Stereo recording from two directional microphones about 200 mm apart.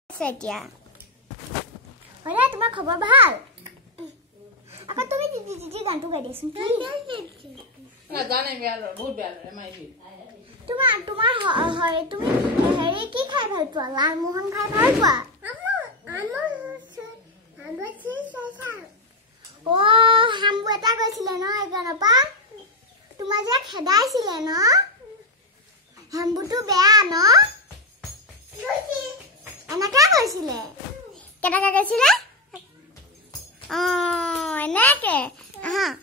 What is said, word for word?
এতিয়া হলা তোমাৰ খবৰ ভাল আকৌ তুমি দিদি গানটো গাই দিছো কি না জানে বেয়া বহুত বেয়া ৰে মাইবি তোমাৰ তোমাৰ হয় তুমি হেৰি কি খাই ভাল পোৱা লালমোহন খাই ভাল পোৱা আমা আমা আমা চি সসা ও হামবু এটা কৈছিলে ন এগানপা তোমাৰ যে খেদাইছিলে ন হামবুটো বেয়া ন এনেকা কৈছিলে কেনেকা কৈছিলে অ এনেকে আহা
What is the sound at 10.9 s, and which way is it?
A child's voice, 25° right (ahead or behind).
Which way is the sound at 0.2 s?
5° left (ahead or behind).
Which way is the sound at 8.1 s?
50° right (ahead or behind).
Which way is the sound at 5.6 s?
30° right (ahead or behind).